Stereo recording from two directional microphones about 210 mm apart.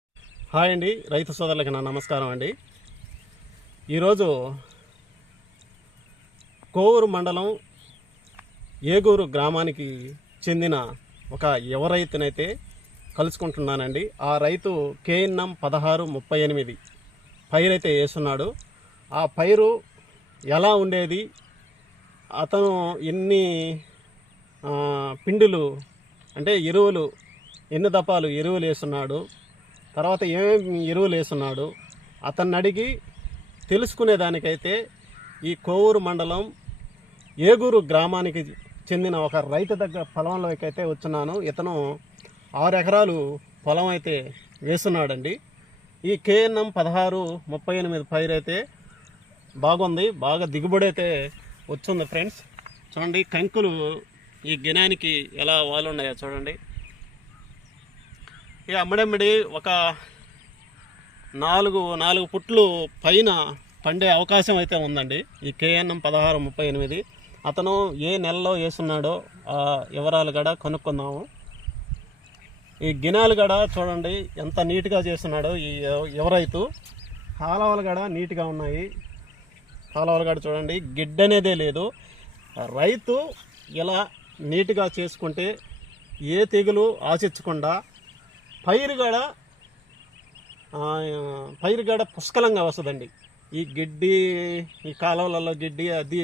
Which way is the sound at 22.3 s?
30° right (ahead or behind).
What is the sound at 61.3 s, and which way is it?
A man's voice, 10° right (ahead or behind).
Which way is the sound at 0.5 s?
30° right (ahead or behind).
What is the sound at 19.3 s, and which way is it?
Speech, 25° right (ahead or behind).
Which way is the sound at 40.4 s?
20° right (ahead or behind).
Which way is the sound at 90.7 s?
30° right (ahead or behind).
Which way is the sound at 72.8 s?
30° right (ahead or behind).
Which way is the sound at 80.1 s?
30° right (ahead or behind).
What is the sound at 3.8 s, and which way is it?
A man's voice, 25° right (ahead or behind).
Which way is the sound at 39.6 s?
10° right (ahead or behind).